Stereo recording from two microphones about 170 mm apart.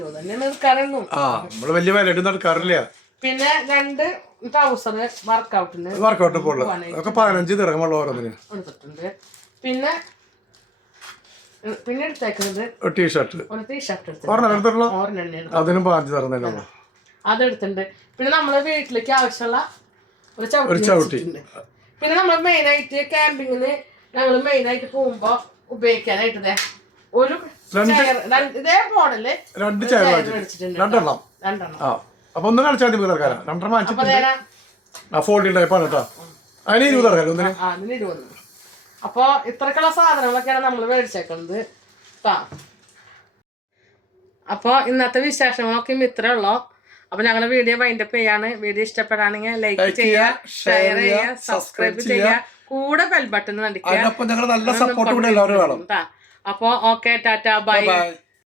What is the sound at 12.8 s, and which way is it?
Speech, 10° left (ahead or behind).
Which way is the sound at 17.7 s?
25° left (ahead or behind).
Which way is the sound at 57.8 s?
10° left (ahead or behind).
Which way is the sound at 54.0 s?
10° left (ahead or behind).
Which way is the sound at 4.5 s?
35° left (ahead or behind).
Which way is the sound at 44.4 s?
15° right (ahead or behind).